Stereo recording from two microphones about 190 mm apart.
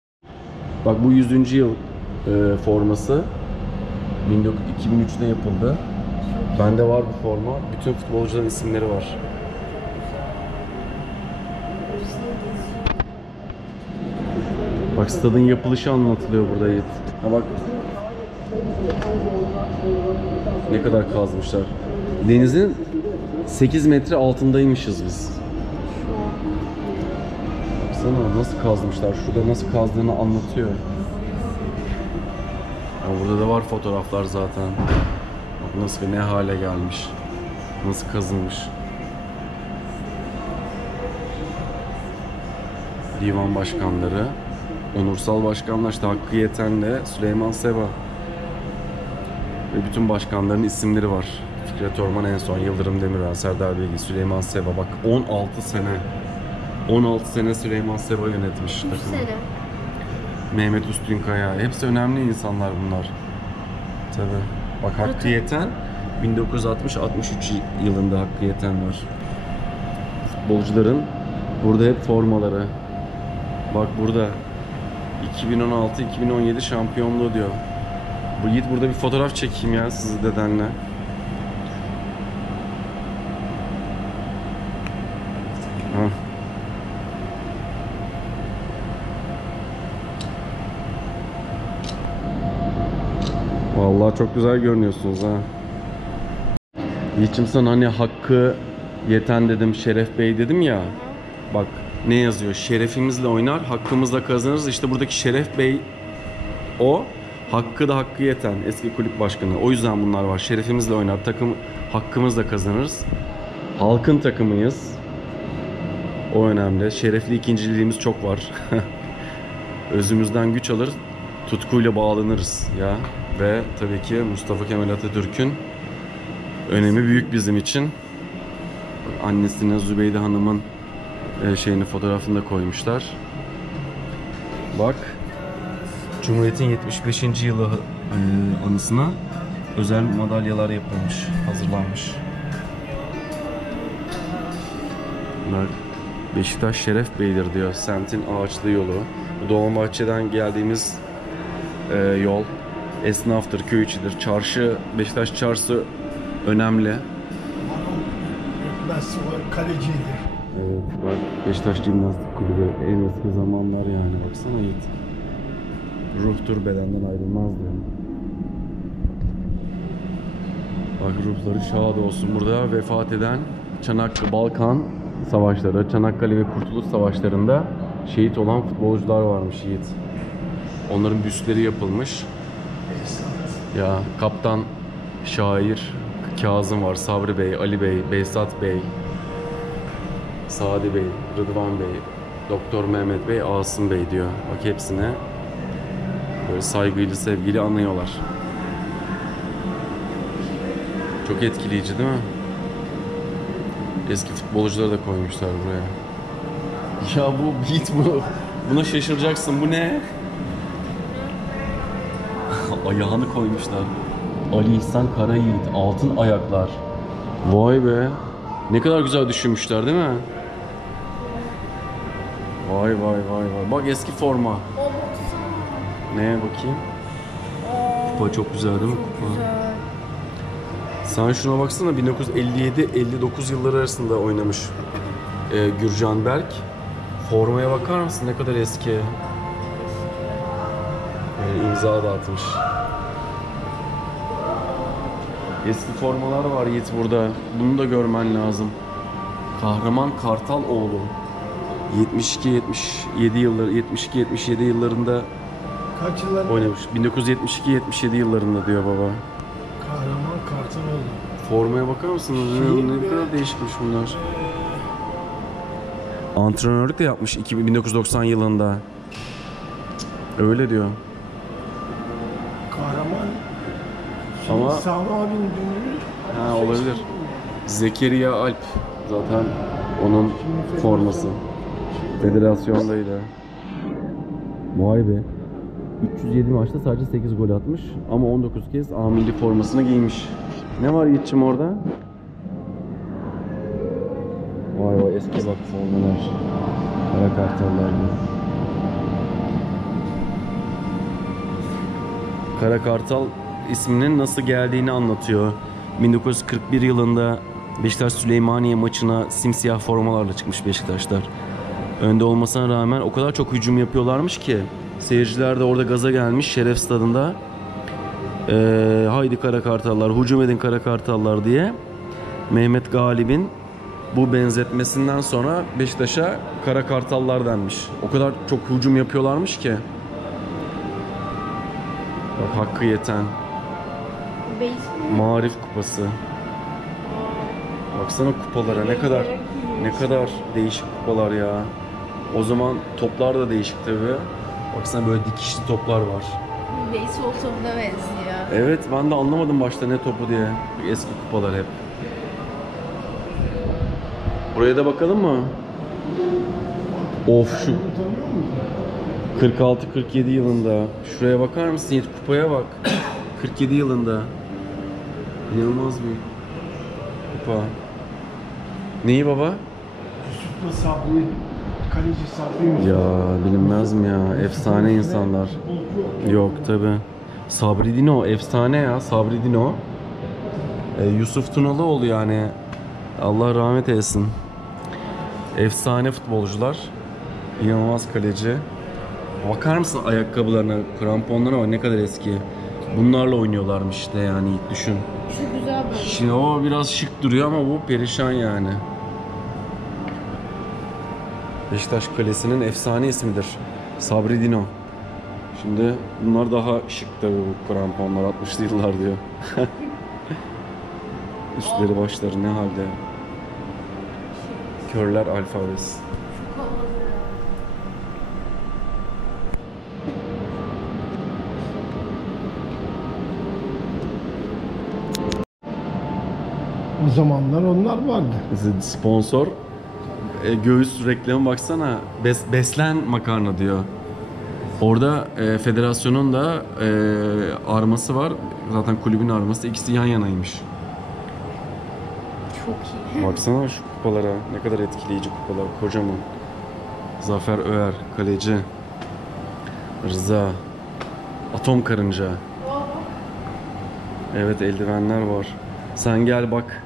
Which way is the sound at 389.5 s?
Centre (ahead or behind).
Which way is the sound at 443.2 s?
5° right (ahead or behind).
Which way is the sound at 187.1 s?
Centre (ahead or behind).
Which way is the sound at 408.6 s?
5° right (ahead or behind).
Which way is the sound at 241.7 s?
5° right (ahead or behind).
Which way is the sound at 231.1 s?
Centre (ahead or behind).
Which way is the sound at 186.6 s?
25° right (ahead or behind).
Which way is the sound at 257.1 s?
30° right (ahead or behind).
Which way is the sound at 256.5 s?
Centre (ahead or behind).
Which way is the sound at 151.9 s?
Centre (ahead or behind).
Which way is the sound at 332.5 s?
Centre (ahead or behind).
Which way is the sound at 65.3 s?
Centre (ahead or behind).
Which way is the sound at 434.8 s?
Centre (ahead or behind).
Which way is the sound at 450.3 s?
Centre (ahead or behind).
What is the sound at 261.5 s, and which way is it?
A man's voice, centre (ahead or behind).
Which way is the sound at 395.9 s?
5° right (ahead or behind).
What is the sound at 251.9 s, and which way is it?
A man's voice, centre (ahead or behind).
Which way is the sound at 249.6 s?
Centre (ahead or behind).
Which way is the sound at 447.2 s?
5° right (ahead or behind).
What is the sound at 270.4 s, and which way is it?
Speech, 30° right (ahead or behind).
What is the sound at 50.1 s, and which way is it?
A man's voice, centre (ahead or behind).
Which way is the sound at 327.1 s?
30° right (ahead or behind).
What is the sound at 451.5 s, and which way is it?
Speech, 5° right (ahead or behind).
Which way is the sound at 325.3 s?
30° right (ahead or behind).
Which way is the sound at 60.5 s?
Centre (ahead or behind).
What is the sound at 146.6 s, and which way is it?
Speech, centre (ahead or behind).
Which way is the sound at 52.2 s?
Centre (ahead or behind).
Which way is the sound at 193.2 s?
Centre (ahead or behind).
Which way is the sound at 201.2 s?
Centre (ahead or behind).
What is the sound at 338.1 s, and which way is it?
Speech, centre (ahead or behind).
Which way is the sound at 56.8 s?
Centre (ahead or behind).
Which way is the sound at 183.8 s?
Centre (ahead or behind).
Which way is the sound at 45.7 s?
Centre (ahead or behind).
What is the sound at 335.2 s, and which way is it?
Speech, 5° right (ahead or behind).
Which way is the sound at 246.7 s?
Centre (ahead or behind).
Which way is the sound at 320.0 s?
5° left (ahead or behind).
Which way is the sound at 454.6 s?
5° right (ahead or behind).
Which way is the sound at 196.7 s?
Centre (ahead or behind).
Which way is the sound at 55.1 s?
Centre (ahead or behind).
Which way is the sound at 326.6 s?
5° right (ahead or behind).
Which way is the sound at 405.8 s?
Centre (ahead or behind).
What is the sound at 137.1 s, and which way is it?
Speech, centre (ahead or behind).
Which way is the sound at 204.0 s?
Centre (ahead or behind).